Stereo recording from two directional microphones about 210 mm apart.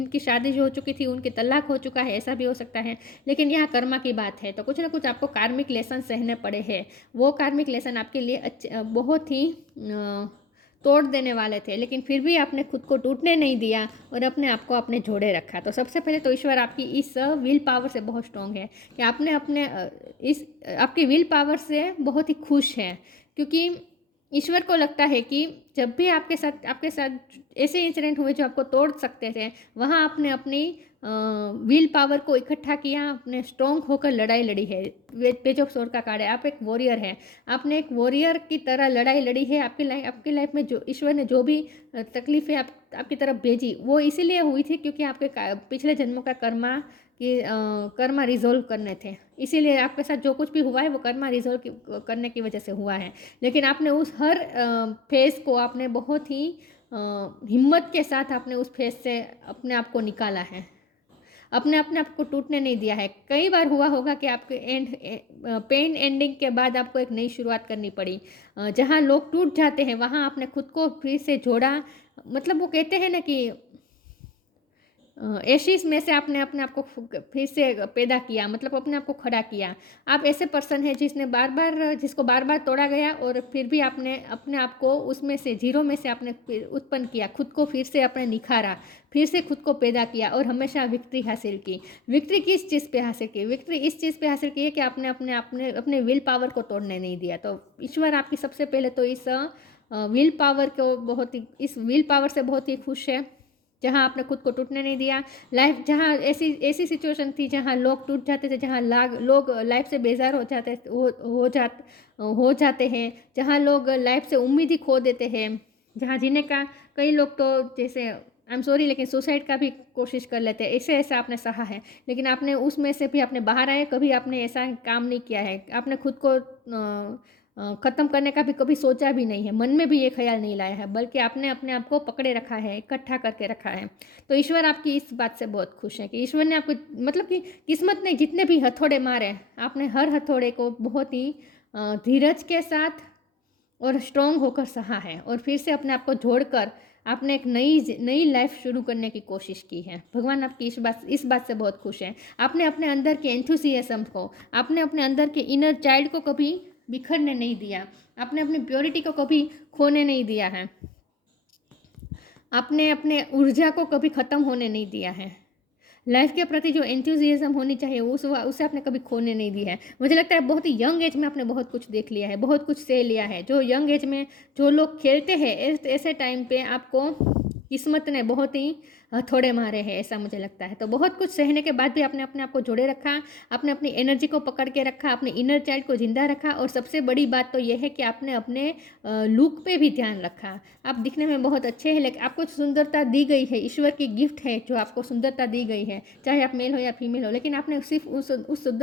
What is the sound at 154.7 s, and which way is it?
A woman's voice, 50° left (ahead or behind).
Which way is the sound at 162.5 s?
45° left (ahead or behind).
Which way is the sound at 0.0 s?
45° left (ahead or behind).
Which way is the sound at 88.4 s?
45° left (ahead or behind).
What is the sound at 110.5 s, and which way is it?
A woman's voice, 45° left (ahead or behind).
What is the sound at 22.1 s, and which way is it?
Speech, 45° left (ahead or behind).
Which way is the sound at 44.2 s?
45° left (ahead or behind).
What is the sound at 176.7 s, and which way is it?
A woman's voice, 45° left (ahead or behind).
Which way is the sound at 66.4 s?
45° left (ahead or behind).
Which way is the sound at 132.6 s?
45° left (ahead or behind).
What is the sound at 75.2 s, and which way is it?
A woman's voice, 45° left (ahead or behind).